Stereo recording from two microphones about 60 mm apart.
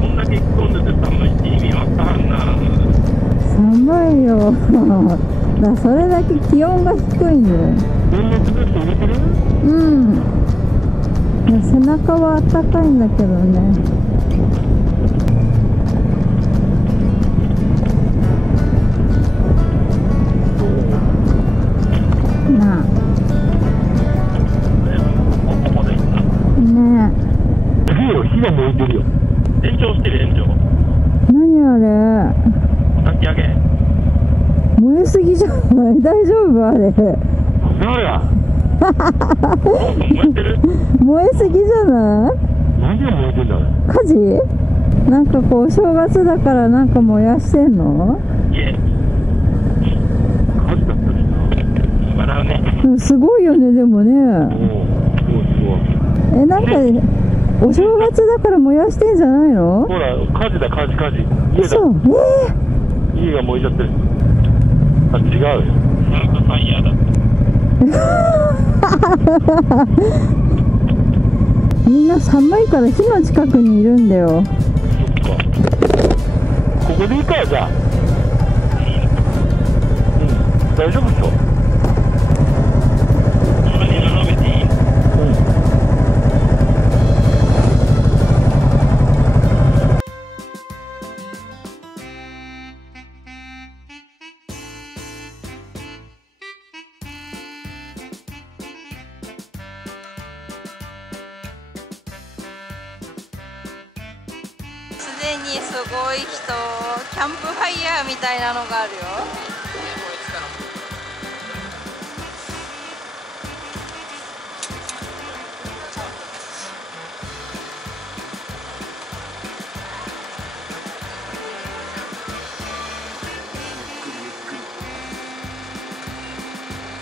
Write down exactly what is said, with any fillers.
こんだけ着込んでて寒いって意味わかんな。寒いよだそれだけ気温が低いんだよ。うん。背中はあったかいんだけどね。なあ。ねえ。火が燃えてるよ。延長してる延長。何あれ。焚き上げ。燃えすぎじゃない？大丈夫あれ。そうや。燃えてる？燃えすぎじゃない？何が燃えてんだろう。火事？なんかこう正月だからなんか燃やしてんの？いえ。火事だったしな。笑うね。すごいよねでもね。おお、すごいすごい。え、なんかお正月だから燃やしてんじゃないの？ほら火事だ火事火事。家だ。そう。えー、家が燃えちゃってる。あ、違うよ。なんかファイヤーだった。みんな寒いから火の近くにいるんだよ。そっか。ここでいいかじゃあ。うん、大丈夫っしょ。斜めていい？うん。すでにすごい人、キャンプファイヤーみたいなのがあるよ。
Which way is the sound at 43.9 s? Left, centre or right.
Left.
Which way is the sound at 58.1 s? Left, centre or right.
Left.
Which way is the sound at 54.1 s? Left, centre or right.
Left.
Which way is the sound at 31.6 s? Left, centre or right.
Left.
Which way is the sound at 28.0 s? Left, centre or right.
Centre.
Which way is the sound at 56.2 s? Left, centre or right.
Left.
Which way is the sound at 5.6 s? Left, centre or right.
Centre.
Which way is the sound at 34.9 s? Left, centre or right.
Left.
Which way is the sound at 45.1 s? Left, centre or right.
Left.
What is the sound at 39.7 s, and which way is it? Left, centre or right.
Speech, centre.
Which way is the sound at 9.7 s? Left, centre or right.
Left.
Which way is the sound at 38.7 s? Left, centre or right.
Left.